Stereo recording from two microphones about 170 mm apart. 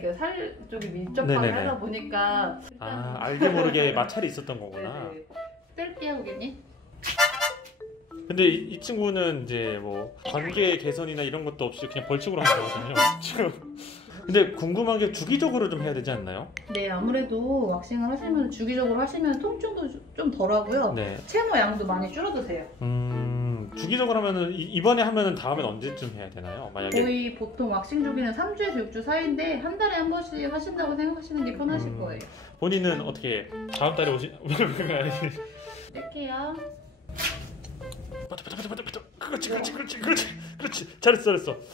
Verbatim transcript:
그 살 쪽이 밀접하게 하다 보니까 아 알게 모르게 마찰이 있었던 거구나. 뜰게요 고객님. 근데 이, 이 친구는 이제 뭐 관계 개선이나 이런 것도 없이 그냥 벌칙으로 하는 거거든요. 지금. 근데 궁금한 게 주기적으로 좀 해야 되지 않나요? 네, 아무래도 왁싱을 하시면 주기적으로 하시면 통증도 좀 덜하고요. 네. 채모 양도 많이 줄어드세요. 음, 주기적으로 하면은 이번에 하면은 다음엔 언제쯤 해야 되나요? 만약에 거의 보통 왁싱 주기는 삼 주에서 육 주 사이인데 한 달에 한 번씩 하신다고 생각하시는 게 편하실 음, 거예요. 본인은 어떻게 다음 달에 오시? 뺄게요. 맞아, 맞아, 맞아, 맞아, 그렇지, 그렇지, 그렇지, 그렇지, 그렇지, 잘했어, 잘했어.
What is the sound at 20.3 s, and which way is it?
Speech, 70° right (ahead or behind).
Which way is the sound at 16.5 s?
Centre (ahead or behind).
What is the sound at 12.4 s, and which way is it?
Speech, centre (ahead or behind).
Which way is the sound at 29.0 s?
75° right (ahead or behind).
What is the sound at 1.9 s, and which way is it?
Speech, 55° right (ahead or behind).